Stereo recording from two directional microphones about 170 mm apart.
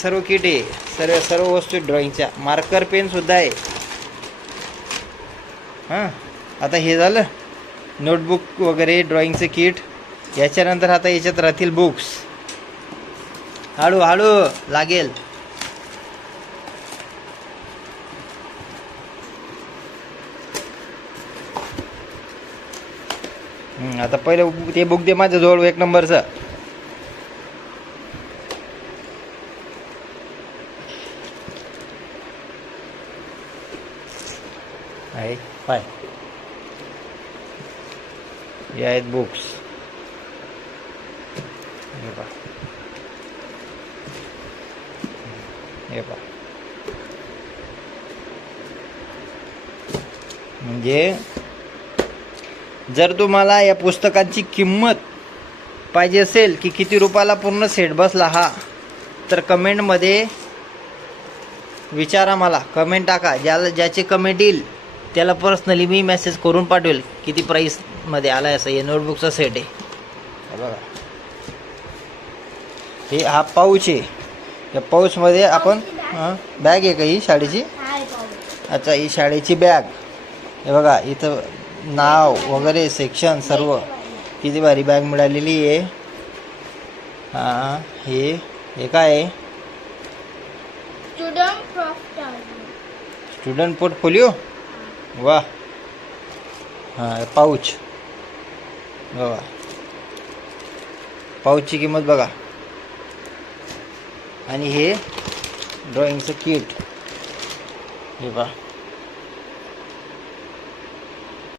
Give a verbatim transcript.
सर्व किट आहे, सर्व सर्व वस्तू ड्रॉइंगच्या. मार्कर पेन सुद्धा आहे. हां, आता हे झालं नोटबुक वगैरे ड्रॉइंगचं किट. याच्यानंतर आता याच्यात राहतील बुक्स. हळूहळू लागेल. आता पहिलं ते बुक दे माझ्याजवळ एक नंबरचं. आहे पाय हे आहेत बुक्स. हे पहा, हे पहा, म्हणजे जर तुम्हाला या पुस्तकांची किंमत पाहिजे असेल की किती रुपयाला पूर्ण सेट बसला हा, तर कमेंटमध्ये विचारा मला. कमेंट टाका. ज्याला ज्याचे कमेंट येईल त्याला पर्सनली मी मेसेज करून पाठवेल किती प्राईसमध्ये आला आहे. असं हे नोटबुकचा सेट आहे. बघा, हे हा पाऊच आहे. या पाऊचमध्ये आपण हां बॅग आहे का ही शाळेची? अच्छा, ही शाळेची बॅग. हे बघा, इथं नाव वगैरे सेक्शन सर्व. किती भारी बॅग मिळालेली आहे. हां, हे हे काय आहे? Student portfolio. वा. हां, पाऊच बघा, पाऊचची किंमत बघा. आणि हे ड्रॉइंगचं किट. हे पहा,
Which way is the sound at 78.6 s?
Centre (ahead or behind).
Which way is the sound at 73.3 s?
5° right (ahead or behind).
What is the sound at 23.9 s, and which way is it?
A man's voice, 5° right (ahead or behind).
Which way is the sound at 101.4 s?
5° right (ahead or behind).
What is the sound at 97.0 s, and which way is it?
A man's voice, centre (ahead or behind).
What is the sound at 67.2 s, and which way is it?
Speech, centre (ahead or behind).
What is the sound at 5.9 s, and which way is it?
Speech, 10° right (ahead or behind).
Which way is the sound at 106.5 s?
20° right (ahead or behind).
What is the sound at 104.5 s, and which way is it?
Speech, 10° right (ahead or behind).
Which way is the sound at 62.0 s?
Centre (ahead or behind).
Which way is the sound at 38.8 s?
10° right (ahead or behind).